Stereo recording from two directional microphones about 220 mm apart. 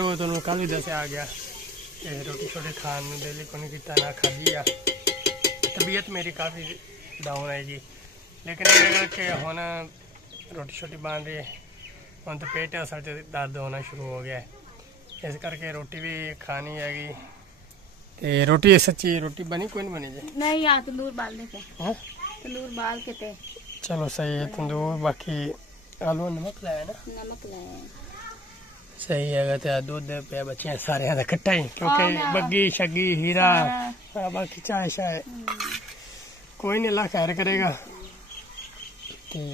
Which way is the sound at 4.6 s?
50° left (ahead or behind).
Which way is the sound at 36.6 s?
10° left (ahead or behind).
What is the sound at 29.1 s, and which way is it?
Speech, 10° right (ahead or behind).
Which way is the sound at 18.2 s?
50° right (ahead or behind).